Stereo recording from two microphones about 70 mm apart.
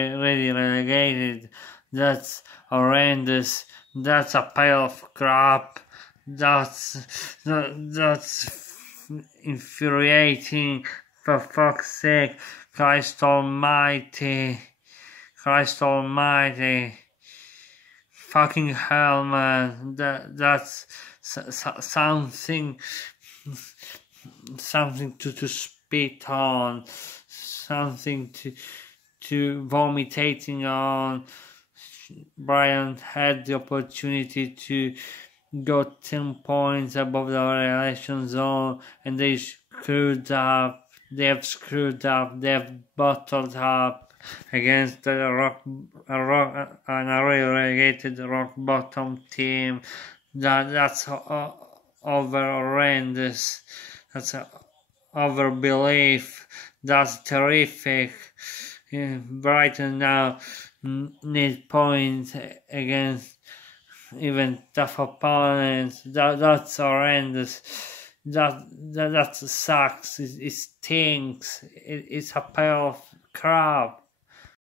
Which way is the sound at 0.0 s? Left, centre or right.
Left.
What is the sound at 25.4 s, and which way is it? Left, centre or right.
Speech, centre.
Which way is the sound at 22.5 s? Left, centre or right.
Left.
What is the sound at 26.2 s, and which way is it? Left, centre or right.
Speech, left.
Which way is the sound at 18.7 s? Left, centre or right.
Left.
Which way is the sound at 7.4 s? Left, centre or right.
Left.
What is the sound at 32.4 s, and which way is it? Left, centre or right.
Speech, left.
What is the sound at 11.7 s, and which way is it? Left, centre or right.
Speech, left.